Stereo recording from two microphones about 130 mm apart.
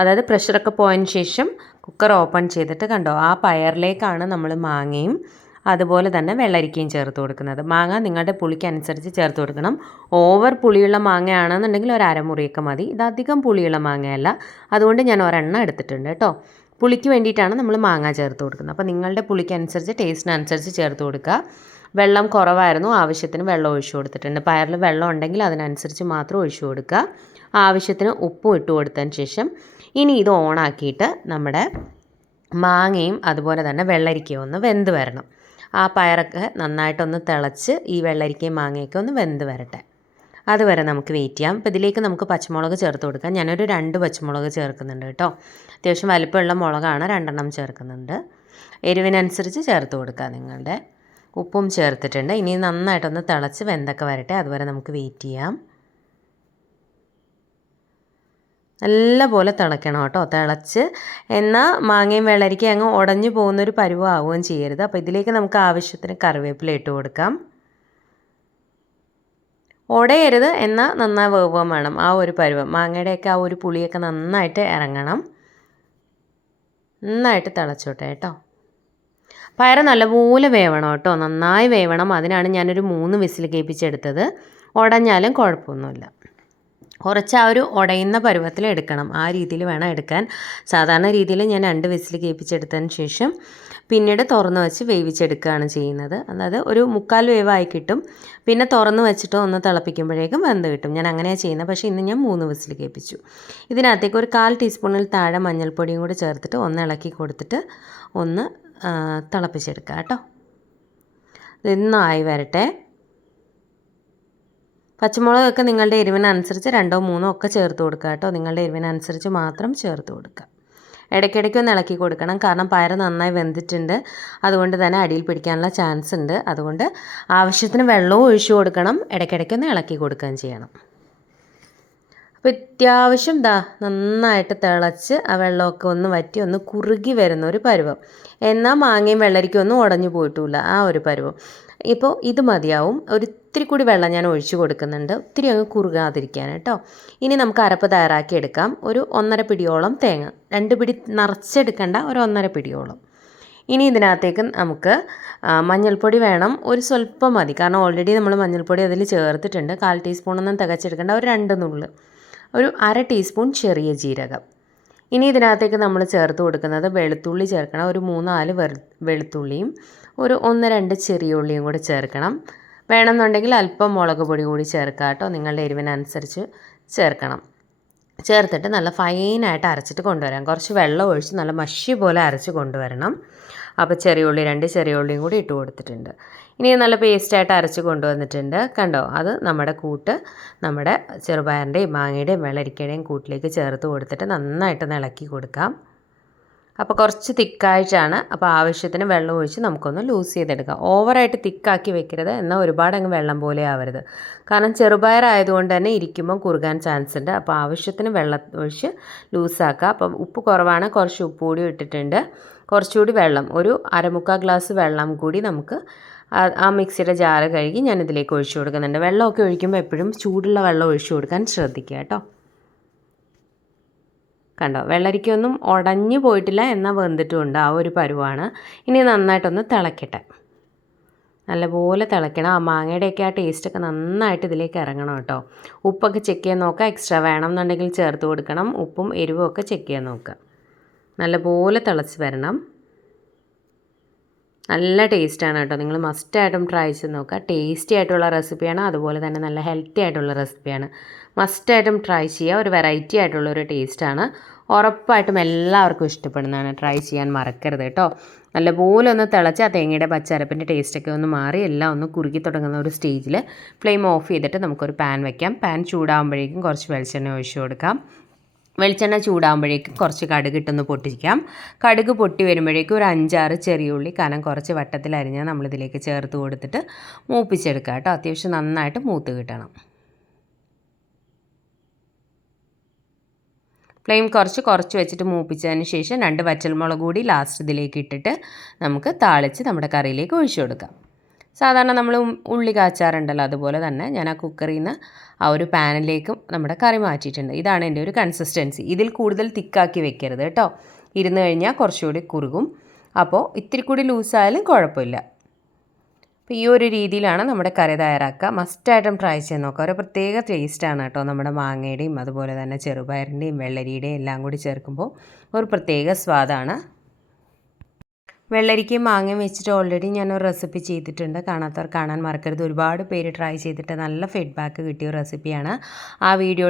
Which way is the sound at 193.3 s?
5° left (ahead or behind).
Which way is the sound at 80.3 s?
Centre (ahead or behind).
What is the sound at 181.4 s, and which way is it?
A woman's voice, 15° left (ahead or behind).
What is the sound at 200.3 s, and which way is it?
Speech, 5° right (ahead or behind).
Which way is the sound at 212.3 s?
10° right (ahead or behind).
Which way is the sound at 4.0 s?
5° left (ahead or behind).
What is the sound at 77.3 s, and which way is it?
Speech, 10° left (ahead or behind).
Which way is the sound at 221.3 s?
20° right (ahead or behind).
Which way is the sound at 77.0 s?
Centre (ahead or behind).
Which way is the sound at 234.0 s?
10° right (ahead or behind).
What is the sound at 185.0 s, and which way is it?
Speech, 25° left (ahead or behind).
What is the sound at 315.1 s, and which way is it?
Speech, 15° right (ahead or behind).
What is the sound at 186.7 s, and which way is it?
Speech, 5° left (ahead or behind).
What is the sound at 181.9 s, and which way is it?
Speech, centre (ahead or behind).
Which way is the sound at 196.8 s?
Centre (ahead or behind).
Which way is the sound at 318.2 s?
10° left (ahead or behind).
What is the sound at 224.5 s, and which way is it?
A woman's voice, 5° right (ahead or behind).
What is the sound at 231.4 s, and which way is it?
A woman's voice, centre (ahead or behind).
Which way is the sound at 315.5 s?
5° right (ahead or behind).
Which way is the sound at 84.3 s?
10° right (ahead or behind).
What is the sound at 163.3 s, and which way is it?
A woman's voice, 5° left (ahead or behind).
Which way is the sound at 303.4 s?
5° right (ahead or behind).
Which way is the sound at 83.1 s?
5° left (ahead or behind).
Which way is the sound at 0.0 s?
15° right (ahead or behind).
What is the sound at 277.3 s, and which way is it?
Speech, 15° right (ahead or behind).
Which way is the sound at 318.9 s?
5° left (ahead or behind).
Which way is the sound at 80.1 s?
10° right (ahead or behind).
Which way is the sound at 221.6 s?
10° right (ahead or behind).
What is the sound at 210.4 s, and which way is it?
Speech, 10° left (ahead or behind).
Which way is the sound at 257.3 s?
5° left (ahead or behind).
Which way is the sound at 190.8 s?
Centre (ahead or behind).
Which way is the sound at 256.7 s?
20° left (ahead or behind).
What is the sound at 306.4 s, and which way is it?
A woman's voice, 5° right (ahead or behind).